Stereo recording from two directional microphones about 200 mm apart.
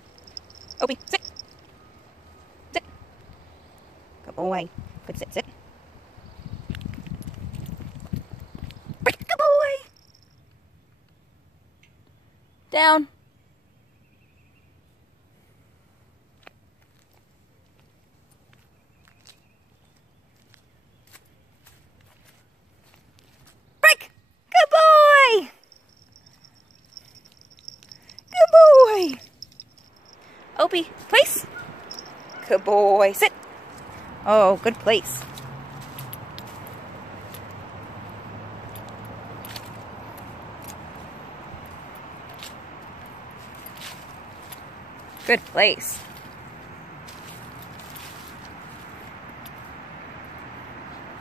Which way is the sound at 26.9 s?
5° left (ahead or behind).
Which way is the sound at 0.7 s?
5° left (ahead or behind).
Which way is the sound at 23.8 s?
5° right (ahead or behind).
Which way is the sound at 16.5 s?
5° left (ahead or behind).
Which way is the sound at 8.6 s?
Centre (ahead or behind).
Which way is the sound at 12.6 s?
20° left (ahead or behind).